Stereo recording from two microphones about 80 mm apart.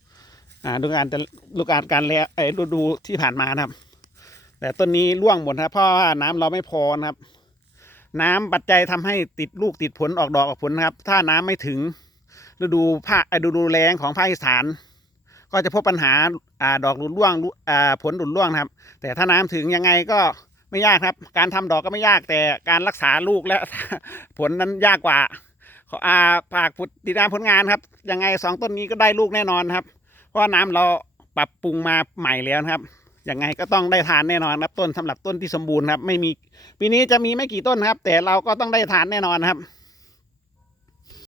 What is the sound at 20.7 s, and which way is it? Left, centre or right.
Speech, left.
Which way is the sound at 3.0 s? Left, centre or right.
Left.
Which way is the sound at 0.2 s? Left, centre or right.
Left.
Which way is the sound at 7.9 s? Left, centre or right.
Left.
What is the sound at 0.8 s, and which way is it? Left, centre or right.
Speech, left.